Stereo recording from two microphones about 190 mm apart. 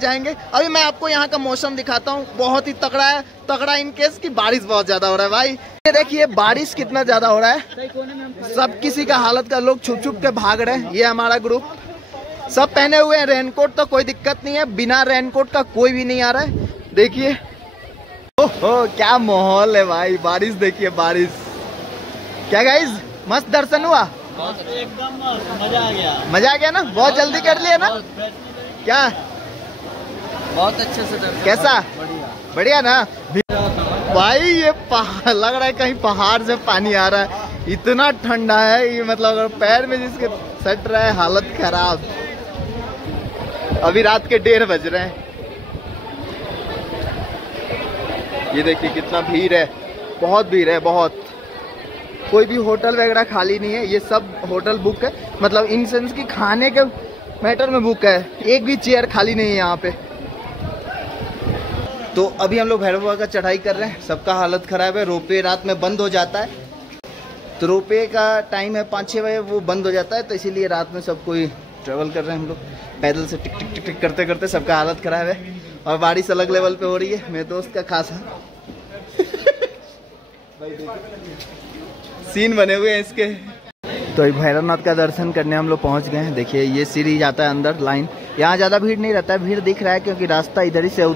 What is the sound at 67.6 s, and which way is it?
A man's voice, centre (ahead or behind).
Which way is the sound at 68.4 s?
5° right (ahead or behind).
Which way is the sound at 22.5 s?
Centre (ahead or behind).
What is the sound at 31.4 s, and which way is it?
Speech, centre (ahead or behind).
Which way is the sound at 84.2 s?
15° left (ahead or behind).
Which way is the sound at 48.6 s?
Centre (ahead or behind).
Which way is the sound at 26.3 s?
Centre (ahead or behind).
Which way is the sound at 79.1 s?
25° right (ahead or behind).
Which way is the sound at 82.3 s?
Centre (ahead or behind).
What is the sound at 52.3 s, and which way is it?
Speech, 20° left (ahead or behind).